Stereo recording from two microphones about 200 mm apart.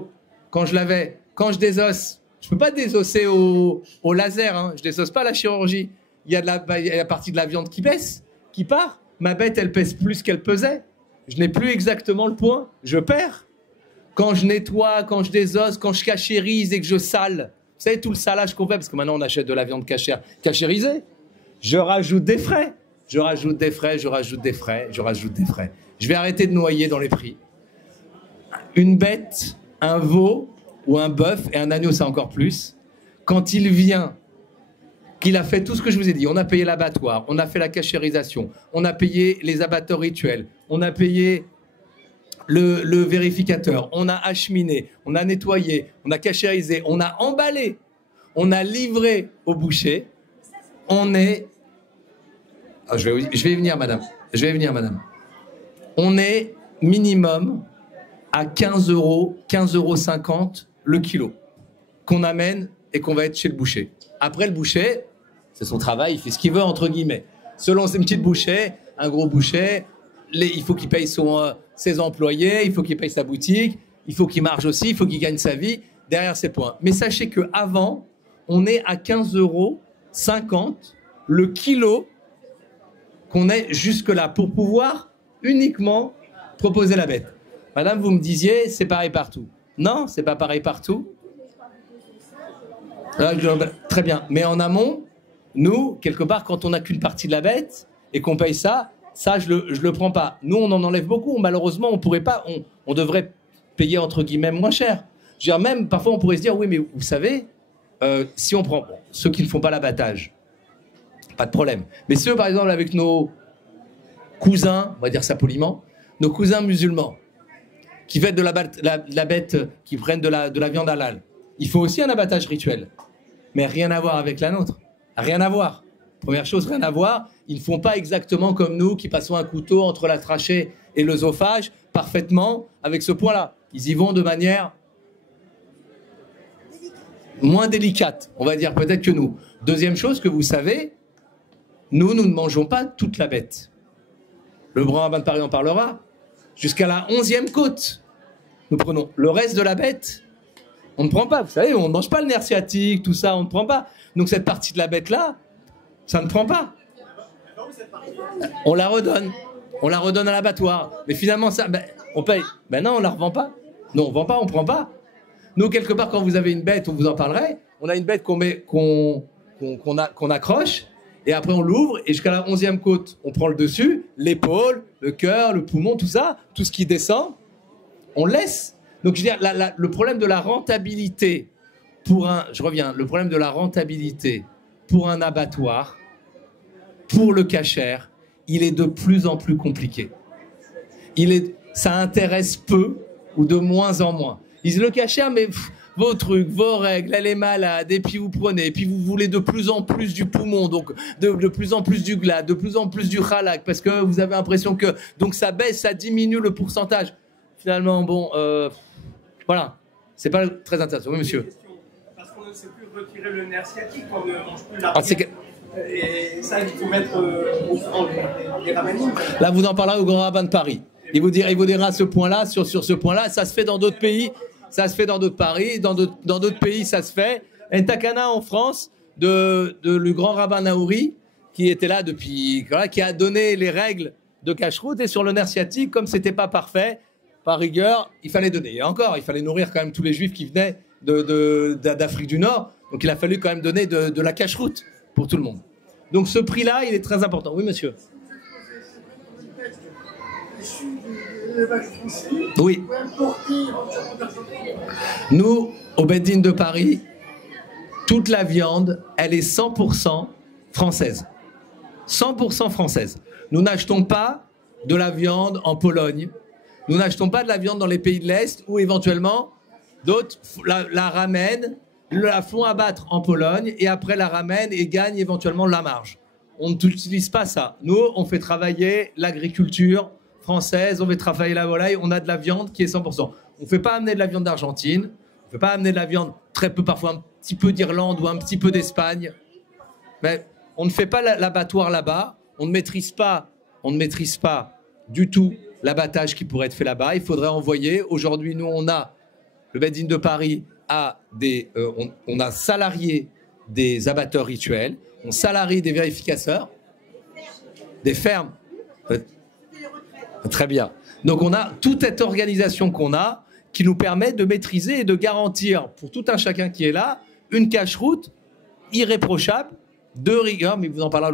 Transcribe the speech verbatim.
quand je l'avais. Quand je désosse, je ne peux pas désosser au, au laser, hein. Je ne désosse pas la chirurgie. Il y a de la, bah, il y a la partie de la viande qui baisse, qui part. Ma bête, elle pèse plus qu'elle pesait. Je n'ai plus exactement le point. Je perds. Quand je nettoie, quand je désosse, quand je cachérise et que je sale, vous savez tout le salage qu'on fait, parce que maintenant on achète de la viande cachère, cachérisée, je rajoute des frais. Je rajoute des frais, je rajoute des frais, je rajoute des frais. Je vais arrêter de noyer dans les prix. Une bête, un veau ou un bœuf, et un agneau c'est encore plus, quand il vient, qu'il a fait tout ce que je vous ai dit, on a payé l'abattoir, on a fait la cachérisation, on a payé les abatteurs rituels, on a payé le, le vérificateur, on a acheminé, on a nettoyé, on a cachérisé, on a emballé, on a livré au boucher, on est... Ah, je, vais, je vais y venir, madame. Je vais y venir, madame. On est minimum à quinze euros, quinze euros cinquante le kilo qu'on amène et qu'on va être chez le boucher. Après, le boucher, c'est son travail, il fait ce qu'il veut, entre guillemets. Selon ses petites bouchers, un gros boucher, les, il faut qu'il paye son, euh, ses employés, il faut qu'il paye sa boutique, il faut qu'il marche aussi, il faut qu'il gagne sa vie derrière ses points. Mais sachez qu'avant, on est à quinze euros cinquante le kilo qu'on est jusque-là pour pouvoir uniquement proposer la bête. Madame, vous me disiez, c'est pareil partout. Non, c'est pas pareil partout. Là, très bien. Mais en amont, nous, quelque part, quand on n'a qu'une partie de la bête et qu'on paye ça, ça, je le, je le prends pas. Nous, on en enlève beaucoup. Malheureusement, on pourrait pas, on, on devrait payer entre guillemets moins cher. Je veux dire, même, parfois, on pourrait se dire, oui, mais vous savez, euh, si on prend ceux qui ne font pas l'abattage, pas de problème. Mais ceux, par exemple, avec nos cousins, on va dire ça poliment, nos cousins musulmans, qui font de la, la, la bête, qui prennent de la, de la viande halal, il faut aussi un abattage rituel. Mais rien à voir avec la nôtre. Rien à voir. Première chose, rien à voir. Ils ne font pas exactement comme nous, qui passons un couteau entre la trachée et l'œsophage, parfaitement, avec ce point-là. Ils y vont de manière moins délicate, on va dire peut-être que nous. Deuxième chose que vous savez, nous, nous ne mangeons pas toute la bête. Le grand rabbin de Paris en parlera. Jusqu'à la onzième côte, nous prenons le reste de la bête. On ne prend pas, vous savez, on ne mange pas le nerf sciatique, tout ça, on ne prend pas. Donc cette partie de la bête-là, ça ne prend pas. On la redonne. On la redonne à l'abattoir. Mais finalement, ça, ben, on paye. Ben non, on ne la revend pas. Non, on ne vend pas, on ne prend pas. Nous, quelque part, quand vous avez une bête, on vous en parlerait. On a une bête qu'on met, qu'on, qu'on, qu'on, a, qu'on accroche. Et après, on l'ouvre, et jusqu'à la onzième côte, on prend le dessus, l'épaule, le cœur, le poumon, tout ça, tout ce qui descend, on laisse. Donc, je veux dire, la, la, le problème de la rentabilité pour un, je reviens, le problème de la rentabilité pour un abattoir, pour le cachère, il est de plus en plus compliqué. Il est, ça intéresse peu ou de moins en moins. Ils disent le cachère, mais pff, vos trucs, vos règles, elle est malade, et puis vous prenez, et puis vous voulez de plus en plus du poumon, donc de, de plus en plus du glas, de plus en plus du halak, parce que vous avez l'impression que, donc ça baisse, ça diminue le pourcentage. Finalement, bon, euh, voilà, c'est pas très intéressant. Oui, monsieur. Parce qu'on ne sait plus retirer le nerf sciatique, on ne mange plus la. Ah, c'est que... Et ça, il faut mettre euh, au front les, les ramanines. Là, vous en parlerez au Grand Rabbin de Paris. Il vous dira, il vous dira ce point-là, sur, sur ce point-là, ça se fait dans d'autres pays, ça se fait dans d'autres paris, dans d'autres, dans d'autres pays, ça se fait. Un takana en France de, de le Grand Rabbin Naouri, qui était là depuis, voilà, qui a donné les règles de cacheroute, et sur le nerf sciatique, comme c'était pas parfait, par rigueur, il fallait donner. Et encore, il fallait nourrir quand même tous les juifs qui venaient de, de, d'Afrique du Nord, donc il a fallu quand même donner de, de la cacheroute pour tout le monde. Donc ce prix-là, il est très important. Oui, monsieur. Oui. Nous, au Beit Din de Paris, toute la viande, elle est cent pour cent française. cent pour cent française. Nous n'achetons pas de la viande en Pologne. Nous n'achetons pas de la viande dans les pays de l'Est où éventuellement d'autres la, la ramènent, la font abattre en Pologne et après la ramènent et gagnent éventuellement la marge. On n'utilise pas ça. Nous, on fait travailler l'agriculture française, on fait travailler la volaille, on a de la viande qui est cent pour cent. On ne fait pas amener de la viande d'Argentine, on ne fait pas amener de la viande très peu, parfois un petit peu d'Irlande ou un petit peu d'Espagne. Mais on ne fait pas l'abattoir là-bas, on ne maîtrise pas, on ne maîtrise pas du tout l'abattage qui pourrait être fait là-bas. Il faudrait envoyer. Aujourd'hui, nous, on a, le Beit Din de Paris a des, euh, on, on a salarié des abatteurs rituels, on salarie des vérificateurs, des fermes. Euh, très bien. Donc, on a toute cette organisation qu'on a qui nous permet de maîtriser et de garantir pour tout un chacun qui est là une cacheroute irréprochable de rigueur, mais vous en parlerez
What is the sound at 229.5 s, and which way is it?
Speech, 50° left (ahead or behind).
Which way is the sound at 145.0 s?
35° left (ahead or behind).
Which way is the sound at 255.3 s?
50° left (ahead or behind).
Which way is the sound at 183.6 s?
50° left (ahead or behind).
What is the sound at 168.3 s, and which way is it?
Speech, 50° left (ahead or behind).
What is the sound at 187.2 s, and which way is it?
A man's voice, 50° left (ahead or behind).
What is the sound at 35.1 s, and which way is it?
A man's voice, 40° left (ahead or behind).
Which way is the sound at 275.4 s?
55° left (ahead or behind).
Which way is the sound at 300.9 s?
35° left (ahead or behind).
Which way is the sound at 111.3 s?
40° left (ahead or behind).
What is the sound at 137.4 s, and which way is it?
Speech, 50° left (ahead or behind).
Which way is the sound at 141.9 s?
55° left (ahead or behind).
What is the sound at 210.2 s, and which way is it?
Speech, 40° left (ahead or behind).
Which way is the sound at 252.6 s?
50° left (ahead or behind).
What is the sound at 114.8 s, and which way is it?
A man's voice, 45° left (ahead or behind).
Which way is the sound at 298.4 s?
50° left (ahead or behind).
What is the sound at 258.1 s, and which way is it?
A man's voice, 50° left (ahead or behind).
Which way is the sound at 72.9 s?
30° left (ahead or behind).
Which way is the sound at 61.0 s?
35° left (ahead or behind).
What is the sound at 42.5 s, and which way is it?
A man's voice, 55° left (ahead or behind).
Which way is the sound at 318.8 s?
25° left (ahead or behind).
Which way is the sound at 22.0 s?
40° left (ahead or behind).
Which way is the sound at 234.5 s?
35° left (ahead or behind).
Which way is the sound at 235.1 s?
45° left (ahead or behind).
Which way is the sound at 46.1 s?
40° left (ahead or behind).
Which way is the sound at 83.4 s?
50° left (ahead or behind).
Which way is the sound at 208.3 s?
35° left (ahead or behind).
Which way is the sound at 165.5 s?
45° left (ahead or behind).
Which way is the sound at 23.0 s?
45° left (ahead or behind).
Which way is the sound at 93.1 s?
40° left (ahead or behind).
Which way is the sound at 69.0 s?
45° left (ahead or behind).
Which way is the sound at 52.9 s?
45° left (ahead or behind).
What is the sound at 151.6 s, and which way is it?
Speech, 35° left (ahead or behind).